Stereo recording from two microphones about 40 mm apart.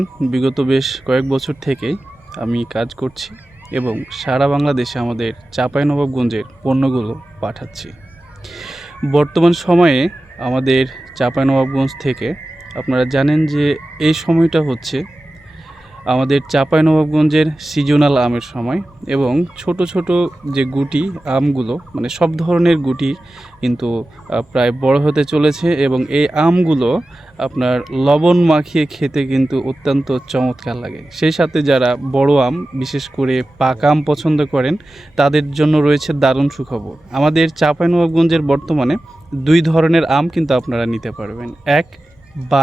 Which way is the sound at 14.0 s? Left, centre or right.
Centre.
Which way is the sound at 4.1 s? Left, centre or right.
Centre.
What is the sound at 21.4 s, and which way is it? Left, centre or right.
Speech, centre.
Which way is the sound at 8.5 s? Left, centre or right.
Centre.